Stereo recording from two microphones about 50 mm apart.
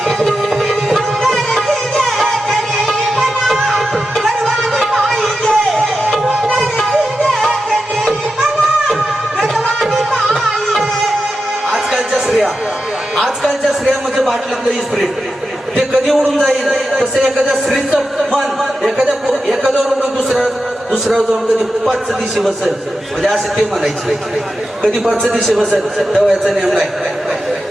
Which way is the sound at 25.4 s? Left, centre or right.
Centre.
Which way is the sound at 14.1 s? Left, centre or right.
Centre.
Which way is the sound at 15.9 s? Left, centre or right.
Centre.